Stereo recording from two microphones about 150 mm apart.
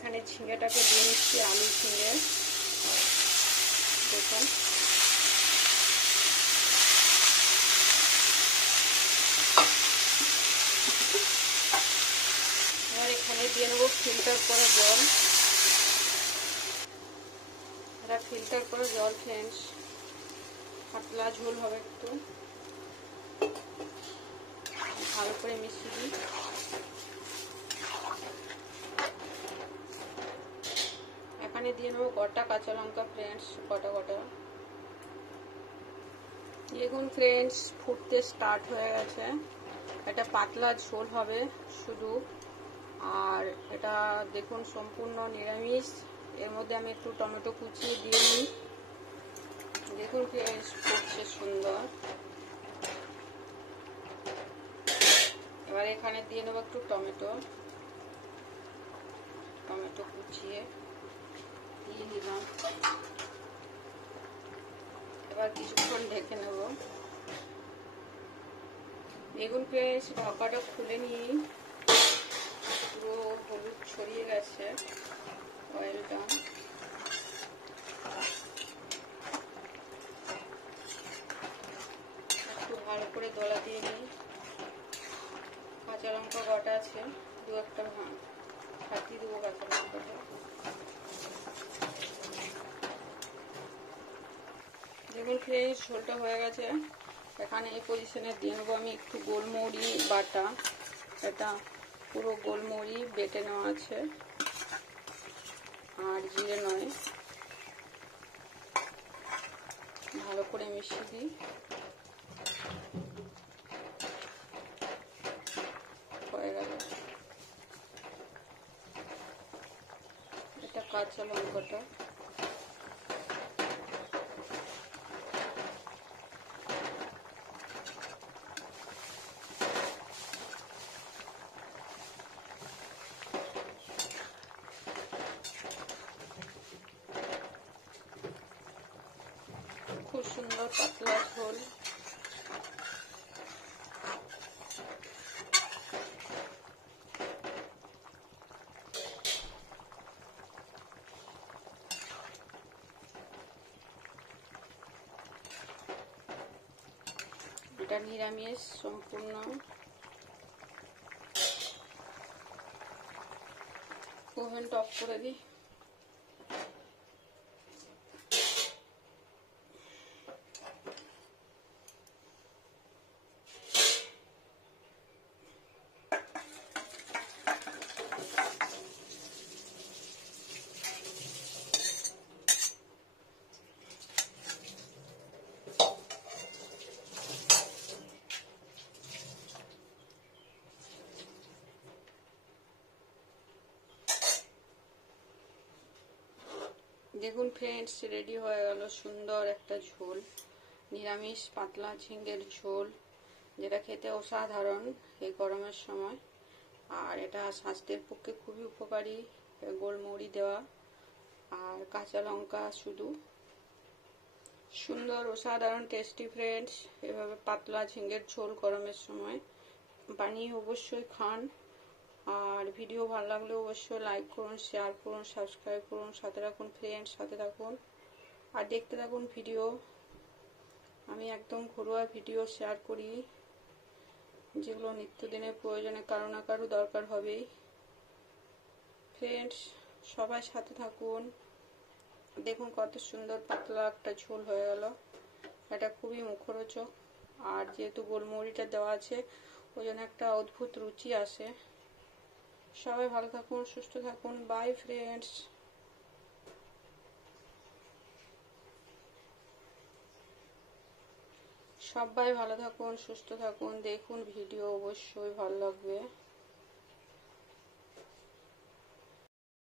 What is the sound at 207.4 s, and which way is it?
Speech, centre (ahead or behind).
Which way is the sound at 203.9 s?
Centre (ahead or behind).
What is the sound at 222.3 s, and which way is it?
Speech, 45° right (ahead or behind).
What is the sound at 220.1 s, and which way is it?
Speech, 45° right (ahead or behind).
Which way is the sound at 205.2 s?
35° right (ahead or behind).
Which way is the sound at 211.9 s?
35° right (ahead or behind).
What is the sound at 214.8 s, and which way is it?
Speech, 30° right (ahead or behind).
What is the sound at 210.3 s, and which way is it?
Speech, 35° right (ahead or behind).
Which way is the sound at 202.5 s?
30° right (ahead or behind).